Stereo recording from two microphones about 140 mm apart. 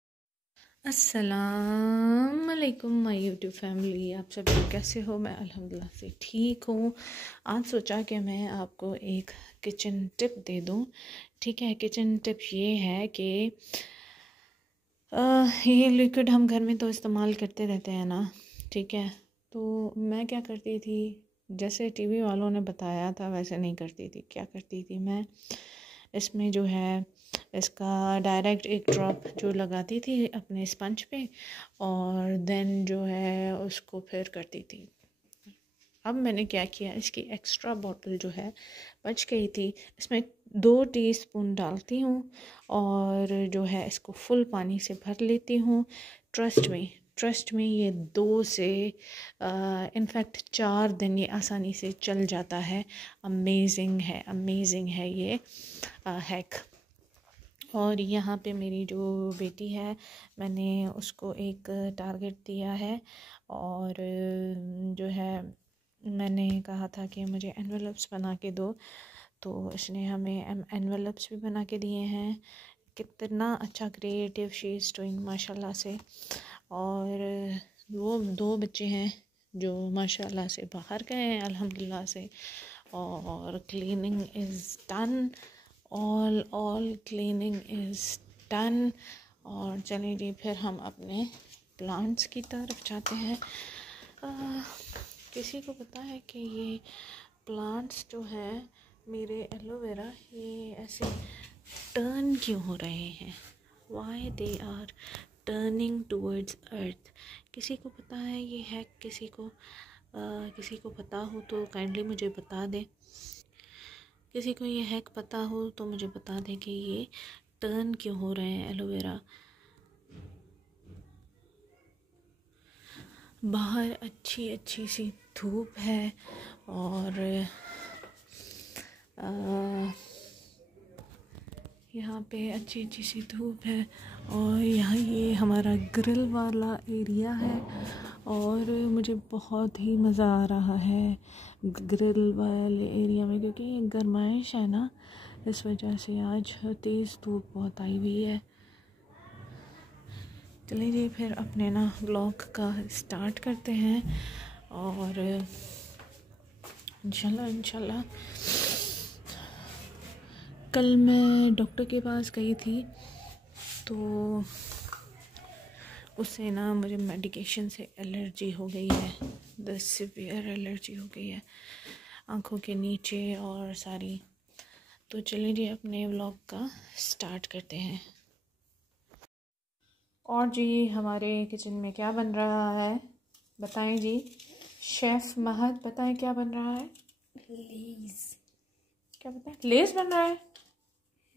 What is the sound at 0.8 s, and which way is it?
Speech, 15° left (ahead or behind).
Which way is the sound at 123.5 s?
10° left (ahead or behind).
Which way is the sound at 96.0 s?
Centre (ahead or behind).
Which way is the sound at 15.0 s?
20° left (ahead or behind).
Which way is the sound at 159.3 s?
35° left (ahead or behind).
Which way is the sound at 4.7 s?
20° left (ahead or behind).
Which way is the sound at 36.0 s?
15° left (ahead or behind).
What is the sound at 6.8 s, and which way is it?
A woman's voice, 20° left (ahead or behind).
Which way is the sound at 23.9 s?
10° left (ahead or behind).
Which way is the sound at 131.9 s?
5° left (ahead or behind).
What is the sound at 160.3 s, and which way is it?
Speech, 40° left (ahead or behind).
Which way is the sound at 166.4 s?
5° right (ahead or behind).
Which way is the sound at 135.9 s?
15° left (ahead or behind).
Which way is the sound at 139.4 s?
50° left (ahead or behind).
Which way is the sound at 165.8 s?
10° left (ahead or behind).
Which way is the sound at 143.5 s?
40° left (ahead or behind).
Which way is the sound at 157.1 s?
25° left (ahead or behind).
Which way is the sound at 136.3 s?
25° left (ahead or behind).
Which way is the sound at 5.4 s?
45° left (ahead or behind).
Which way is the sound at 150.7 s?
20° left (ahead or behind).